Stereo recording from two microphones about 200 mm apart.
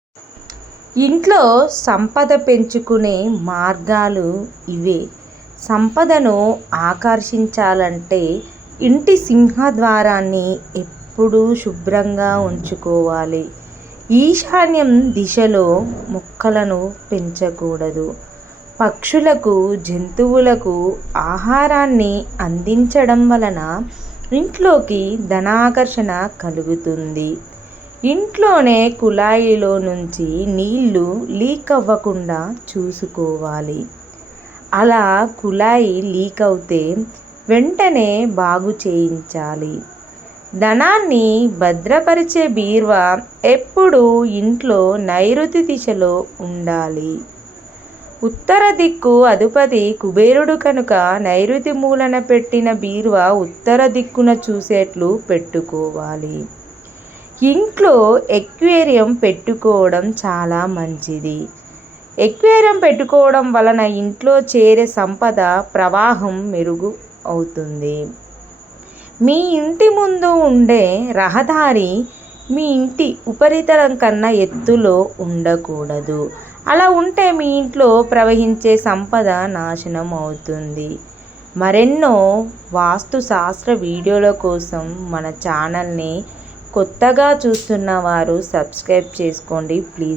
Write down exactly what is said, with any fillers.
ఇంట్లో సంపద పెంచుకునే మార్గాలు ఇవే. సంపదను ఆకర్షించాలంటే ఇంటి సింహద్వారాన్ని ఎప్పుడూ శుభ్రంగా ఉంచుకోవాలి. ఈశాన్యం దిశలో మొక్కలను పెంచకూడదు. పక్షులకు, జంతువులకు ఆహారాన్ని అందించడం వలన ఇంట్లోకి ధనాకర్షణ కలుగుతుంది. ఇంట్లోనే కుళాయిలో నుంచి నీళ్లు లీక్ అవ్వకుండా చూసుకోవాలి. అలా కుళాయి లీక్ అవుతే వెంటనే బాగు చేయించాలి. ధనాన్ని భద్రపరిచే బీరువా ఎప్పుడూ ఇంట్లో నైరుతి దిశలో ఉండాలి. ఉత్తర దిక్కు అధిపతి కుబేరుడు కనుక నైరుతి మూలన పెట్టిన బీరువా ఉత్తర దిక్కున చూసేట్లు పెట్టుకోవాలి. ఇంట్లో ఎక్వేరియం పెట్టుకోవడం చాలా మంచిది. ఎక్వేరియం పెట్టుకోవడం వలన ఇంట్లో చేరే సంపద ప్రవాహం మెరుగు అవుతుంది. మీ ఇంటి ముందు ఉండే రహదారి మీ ఇంటి ఉపరితలం కన్నా ఎత్తులో ఉండకూడదు. అలా ఉంటే మీ ఇంట్లో ప్రవహించే సంపద నాశనం అవుతుంది. మరెన్నో వాస్తు శాస్త్ర వీడియోల కోసం మన ఛానల్ని కొత్తగా చూస్తున్న వారు సబ్స్క్రైబ్ చేసుకోండి ప్లీజ్.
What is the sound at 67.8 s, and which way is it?
A woman's voice, 10° right (ahead or behind).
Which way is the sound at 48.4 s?
10° right (ahead or behind).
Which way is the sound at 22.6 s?
10° right (ahead or behind).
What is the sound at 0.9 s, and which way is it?
A woman's voice, 15° right (ahead or behind).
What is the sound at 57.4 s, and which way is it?
A woman's voice, 10° right (ahead or behind).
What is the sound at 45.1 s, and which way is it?
A woman's voice, 10° right (ahead or behind).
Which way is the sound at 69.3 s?
10° right (ahead or behind).